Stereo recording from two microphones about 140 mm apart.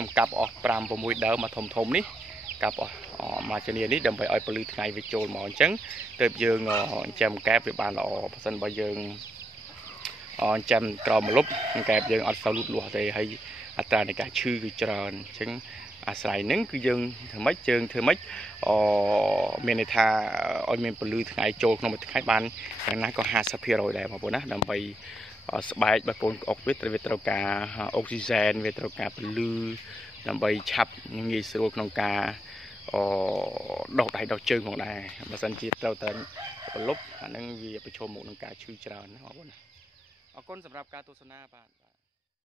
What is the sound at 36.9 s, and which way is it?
Speech, centre (ahead or behind).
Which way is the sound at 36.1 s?
25° right (ahead or behind).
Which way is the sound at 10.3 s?
5° right (ahead or behind).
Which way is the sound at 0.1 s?
10° right (ahead or behind).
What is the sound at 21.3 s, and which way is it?
Speech, 5° right (ahead or behind).